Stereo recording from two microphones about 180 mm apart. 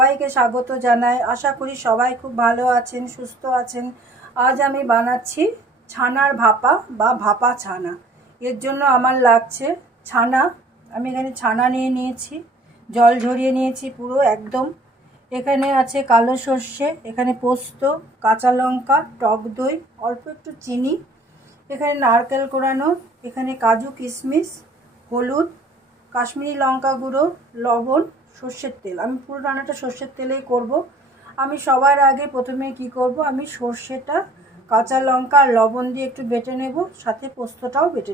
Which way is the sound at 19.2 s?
15° right (ahead or behind).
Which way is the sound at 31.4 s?
15° right (ahead or behind).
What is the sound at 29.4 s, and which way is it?
Speech, 15° right (ahead or behind).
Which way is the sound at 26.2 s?
15° right (ahead or behind).